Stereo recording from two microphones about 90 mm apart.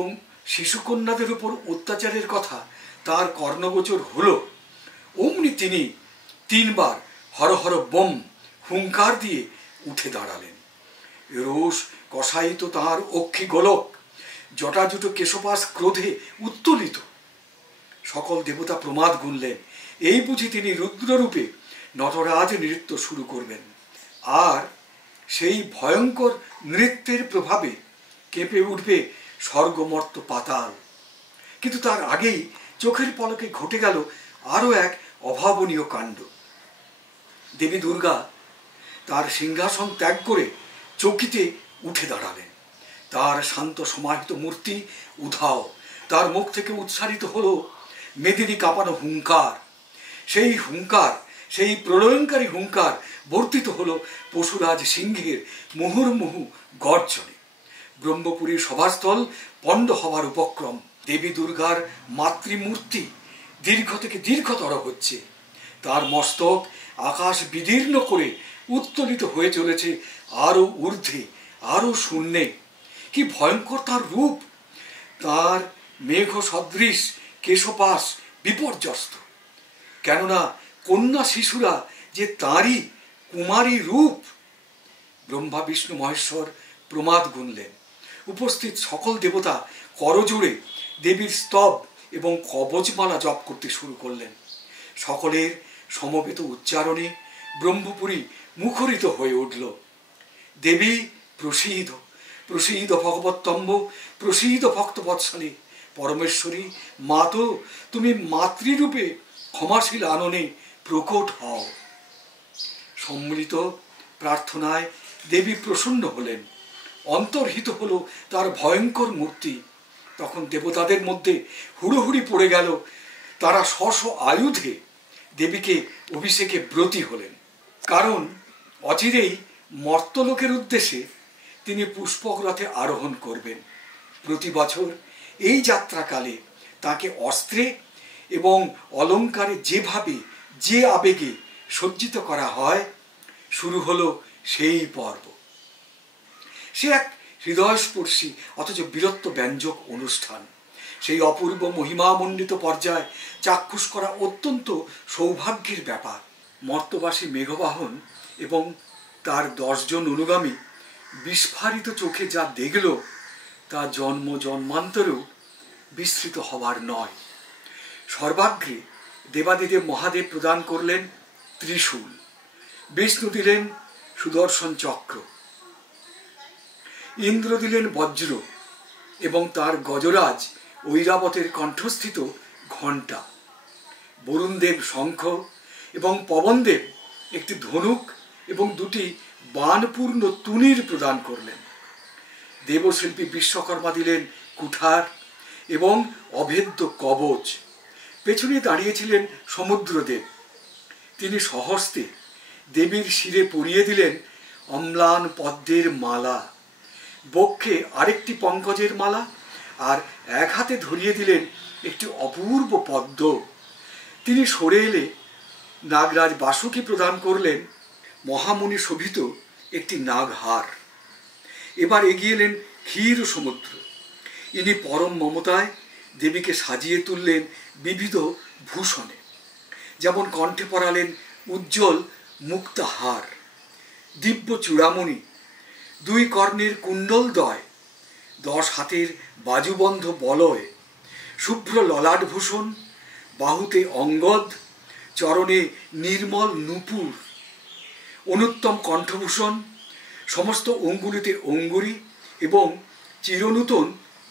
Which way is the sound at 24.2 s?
5° left (ahead or behind).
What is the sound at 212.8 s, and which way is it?
Speech, 5° left (ahead or behind).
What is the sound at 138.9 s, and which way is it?
Speech, centre (ahead or behind).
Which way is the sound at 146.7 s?
5° left (ahead or behind).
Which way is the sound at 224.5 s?
5° left (ahead or behind).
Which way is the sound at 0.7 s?
Centre (ahead or behind).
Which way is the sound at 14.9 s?
5° left (ahead or behind).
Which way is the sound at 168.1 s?
Centre (ahead or behind).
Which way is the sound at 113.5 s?
Centre (ahead or behind).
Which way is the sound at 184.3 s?
5° left (ahead or behind).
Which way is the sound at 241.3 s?
5° left (ahead or behind).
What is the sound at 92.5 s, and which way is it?
Speech, centre (ahead or behind).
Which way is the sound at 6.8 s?
Centre (ahead or behind).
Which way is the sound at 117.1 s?
Centre (ahead or behind).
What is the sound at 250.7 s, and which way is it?
Speech, 40° right (ahead or behind).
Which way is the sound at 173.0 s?
Centre (ahead or behind).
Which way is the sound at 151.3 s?
Centre (ahead or behind).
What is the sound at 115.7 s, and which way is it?
Speech, centre (ahead or behind).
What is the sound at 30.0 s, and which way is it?
Speech, centre (ahead or behind).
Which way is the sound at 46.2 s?
Centre (ahead or behind).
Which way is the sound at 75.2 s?
Centre (ahead or behind).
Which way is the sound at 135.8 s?
Centre (ahead or behind).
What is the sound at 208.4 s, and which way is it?
Speech, 5° left (ahead or behind).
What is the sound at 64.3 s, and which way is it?
Speech, centre (ahead or behind).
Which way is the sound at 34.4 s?
Centre (ahead or behind).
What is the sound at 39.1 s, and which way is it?
Speech, centre (ahead or behind).